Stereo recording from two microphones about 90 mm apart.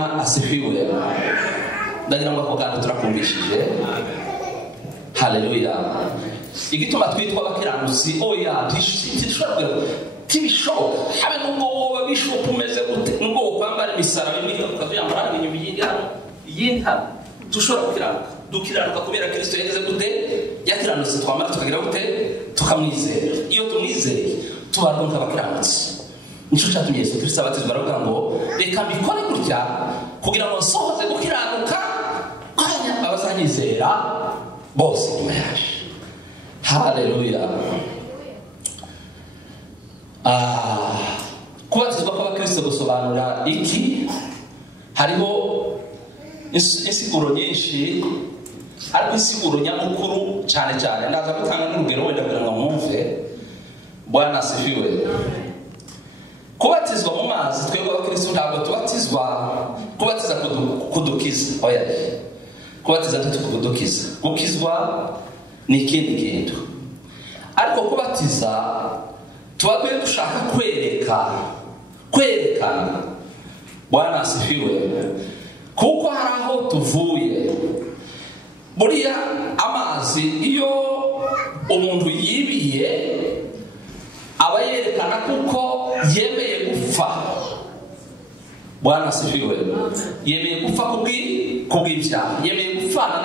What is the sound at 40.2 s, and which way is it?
A man's voice, 50° right (ahead or behind).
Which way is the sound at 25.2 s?
45° right (ahead or behind).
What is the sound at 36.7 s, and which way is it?
A man's voice, 45° right (ahead or behind).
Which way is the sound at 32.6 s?
45° right (ahead or behind).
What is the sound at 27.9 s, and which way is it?
A man's voice, 45° right (ahead or behind).